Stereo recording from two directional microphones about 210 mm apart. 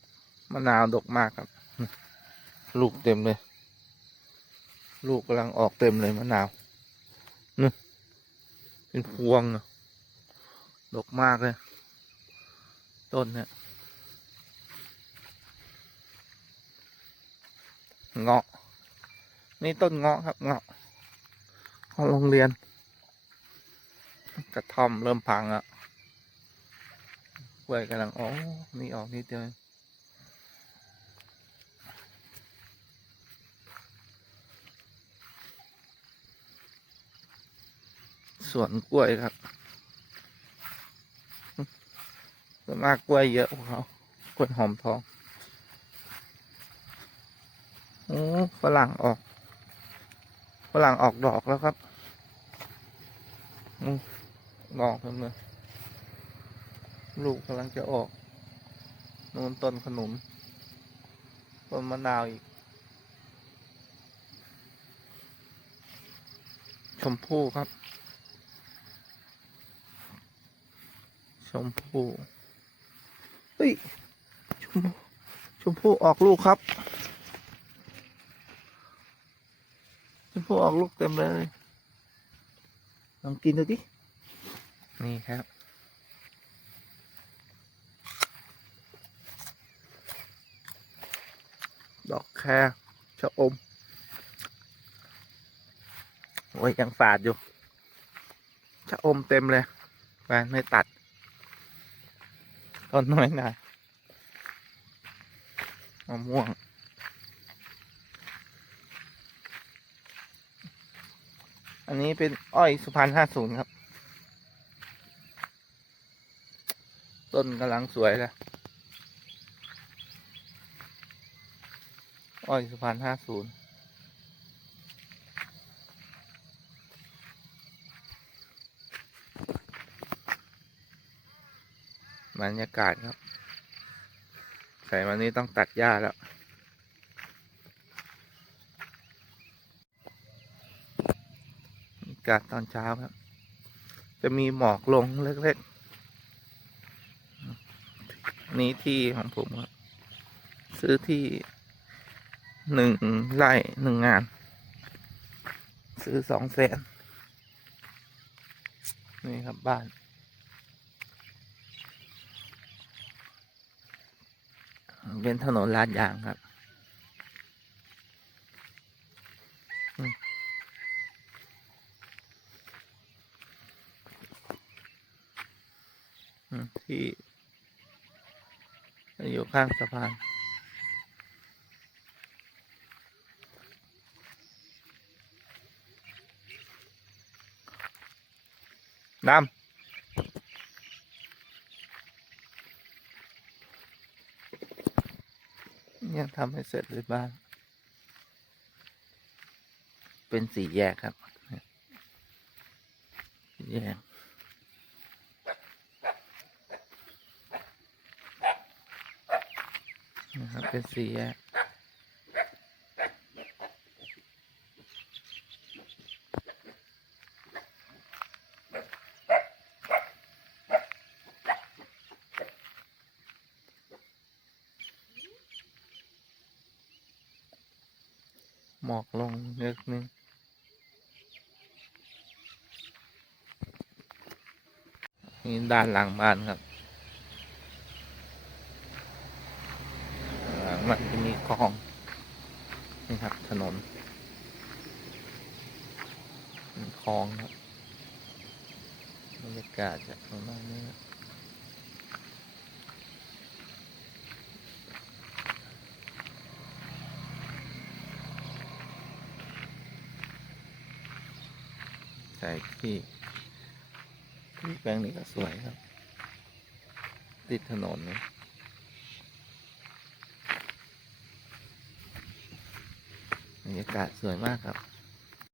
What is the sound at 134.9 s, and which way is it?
Speech, centre (ahead or behind).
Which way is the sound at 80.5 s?
5° right (ahead or behind).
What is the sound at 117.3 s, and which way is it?
Speech, centre (ahead or behind).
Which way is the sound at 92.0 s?
5° left (ahead or behind).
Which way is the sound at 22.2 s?
15° left (ahead or behind).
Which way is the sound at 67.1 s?
5° right (ahead or behind).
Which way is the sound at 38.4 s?
5° left (ahead or behind).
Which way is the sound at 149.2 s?
5° right (ahead or behind).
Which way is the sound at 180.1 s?
20° left (ahead or behind).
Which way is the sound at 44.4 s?
15° left (ahead or behind).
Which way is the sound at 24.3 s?
Centre (ahead or behind).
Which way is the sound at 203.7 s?
5° left (ahead or behind).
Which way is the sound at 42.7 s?
10° left (ahead or behind).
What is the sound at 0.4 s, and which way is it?
Speech, 5° left (ahead or behind).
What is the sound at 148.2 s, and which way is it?
Speech, 5° right (ahead or behind).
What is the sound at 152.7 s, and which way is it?
Speech, centre (ahead or behind).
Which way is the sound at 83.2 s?
30° left (ahead or behind).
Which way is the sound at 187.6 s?
Centre (ahead or behind).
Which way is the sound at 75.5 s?
5° left (ahead or behind).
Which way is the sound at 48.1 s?
20° left (ahead or behind).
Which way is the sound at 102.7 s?
5° right (ahead or behind).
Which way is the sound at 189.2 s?
Centre (ahead or behind).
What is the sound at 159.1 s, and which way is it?
Speech, 5° right (ahead or behind).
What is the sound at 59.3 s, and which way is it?
Speech, 5° right (ahead or behind).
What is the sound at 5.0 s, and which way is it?
Speech, 5° right (ahead or behind).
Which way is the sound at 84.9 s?
5° right (ahead or behind).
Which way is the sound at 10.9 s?
10° right (ahead or behind).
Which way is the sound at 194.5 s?
45° right (ahead or behind).